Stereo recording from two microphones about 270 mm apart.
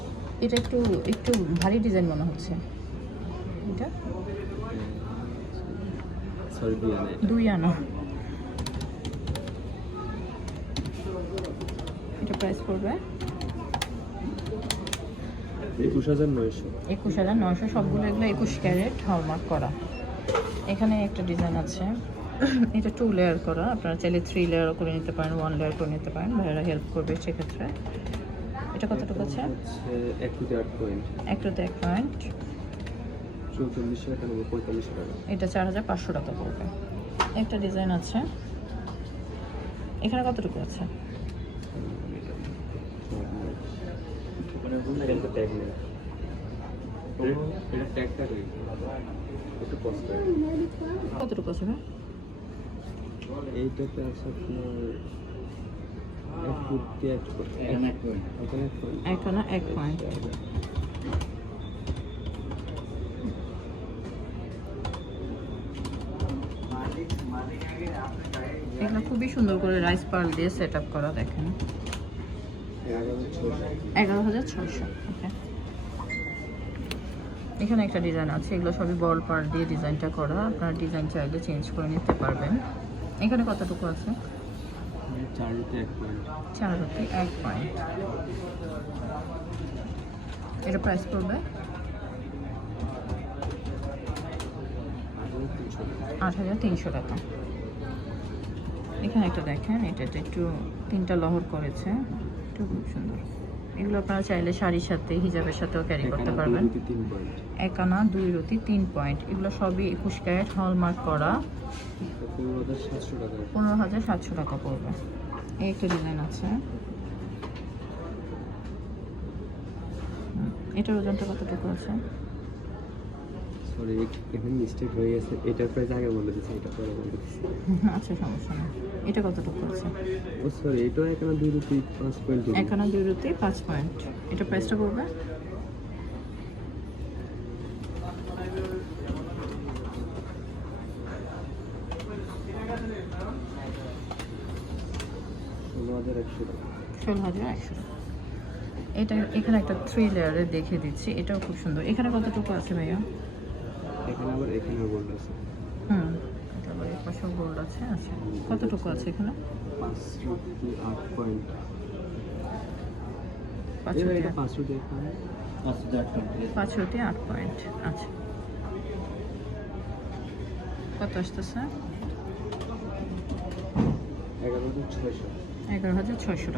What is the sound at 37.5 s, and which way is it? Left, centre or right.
Speech, right.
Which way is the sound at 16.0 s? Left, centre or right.
Centre.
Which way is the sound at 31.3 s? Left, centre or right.
Centre.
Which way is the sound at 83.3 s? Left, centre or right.
Centre.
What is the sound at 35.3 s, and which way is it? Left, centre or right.
Speech, centre.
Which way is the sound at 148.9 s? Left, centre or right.
Centre.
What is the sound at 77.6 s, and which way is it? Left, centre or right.
Speech, centre.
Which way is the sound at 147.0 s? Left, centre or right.
Centre.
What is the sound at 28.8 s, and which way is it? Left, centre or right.
Speech, centre.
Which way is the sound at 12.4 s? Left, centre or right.
Centre.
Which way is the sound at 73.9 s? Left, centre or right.
Centre.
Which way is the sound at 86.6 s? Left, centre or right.
Centre.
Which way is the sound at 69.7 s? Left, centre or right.
Centre.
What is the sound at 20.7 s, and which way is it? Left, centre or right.
Speech, centre.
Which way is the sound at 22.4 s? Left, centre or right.
Centre.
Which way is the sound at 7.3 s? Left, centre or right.
Centre.